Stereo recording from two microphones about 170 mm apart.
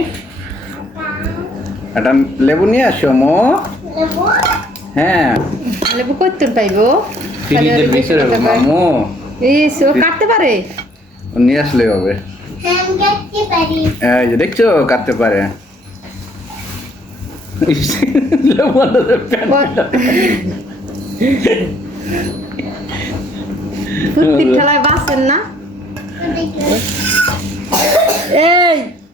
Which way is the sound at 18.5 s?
20° left (ahead or behind).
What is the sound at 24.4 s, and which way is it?
A woman's voice, 40° right (ahead or behind).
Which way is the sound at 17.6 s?
20° left (ahead or behind).